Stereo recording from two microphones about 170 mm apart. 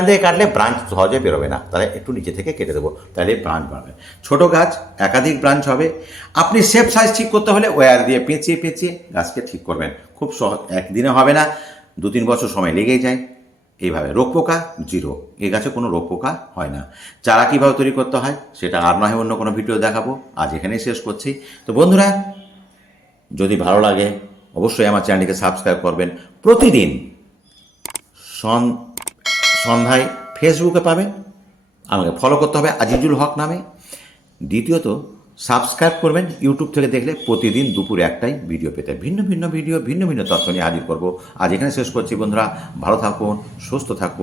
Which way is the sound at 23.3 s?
Centre (ahead or behind).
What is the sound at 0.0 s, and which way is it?
Speech, centre (ahead or behind).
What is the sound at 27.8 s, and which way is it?
Bell, centre (ahead or behind).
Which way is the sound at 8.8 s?
15° left (ahead or behind).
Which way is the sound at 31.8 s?
10° right (ahead or behind).